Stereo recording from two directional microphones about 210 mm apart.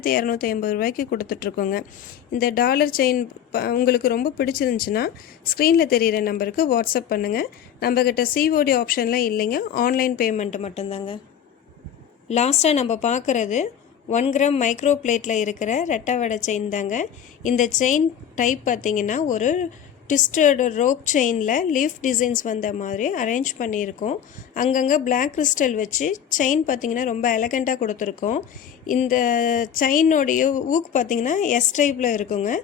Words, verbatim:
இரநூத்தி ஐம்பது ரூபாய்க்கு கொடுத்துட்ருக்கோங்க. இந்த டாலர் செயின் உங்களுக்கு ரொம்ப பிடிச்சிருந்துச்சுன்னா ஸ்க்ரீனில் தெரிகிற நம்பருக்கு வாட்ஸ்அப் பண்ணுங்கள். நம்மக்கிட்ட சிஓடி ஆப்ஷன்லாம் இல்லைங்க, ஆன்லைன் பேமெண்ட்டு மட்டும்தாங்க. லாஸ்ட்டாக நம்ம பார்க்குறது ஒன் கிராம் மைக்ரோ பிளேட்டில் இருக்கிற ரெட்டை வடை செயின் தாங்க. இந்த செயின் டைப் பார்த்திங்கன்னா ஒரு ட்விஸ்டட் ரோப் செயினில் லீஃப் டிசைன்ஸ் வந்த மாதிரி அரேஞ்ச் பண்ணியிருக்கோம். அங்கங்கே பிளாக் கிறிஸ்டல் வச்சு செயின் பார்த்திங்கன்னா ரொம்ப எலகண்ட்டாக கொடுத்துருக்கோம். இந்த செயினோடைய ஊக்கு பார்த்திங்கன்னா எஸ் டைப்பில் இருக்குங்க.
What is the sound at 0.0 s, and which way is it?
A woman's voice, 45° left (ahead or behind).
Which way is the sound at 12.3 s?
30° left (ahead or behind).